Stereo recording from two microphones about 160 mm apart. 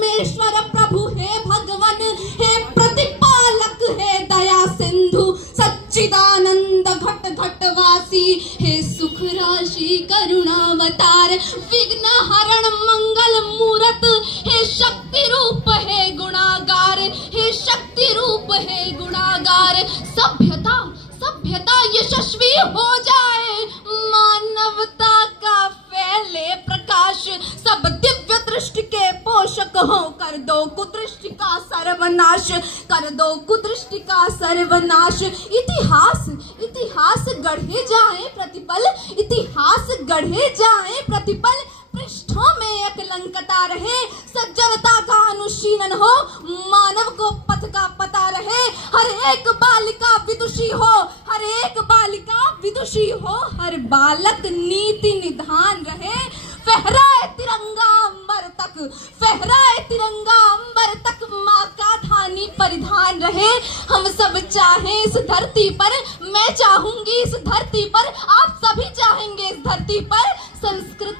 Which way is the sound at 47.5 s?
35° left (ahead or behind).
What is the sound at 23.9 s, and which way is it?
Child singing, 30° left (ahead or behind).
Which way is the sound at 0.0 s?
45° left (ahead or behind).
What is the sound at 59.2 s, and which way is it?
Child singing, 35° left (ahead or behind).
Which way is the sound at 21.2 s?
30° left (ahead or behind).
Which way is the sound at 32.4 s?
35° left (ahead or behind).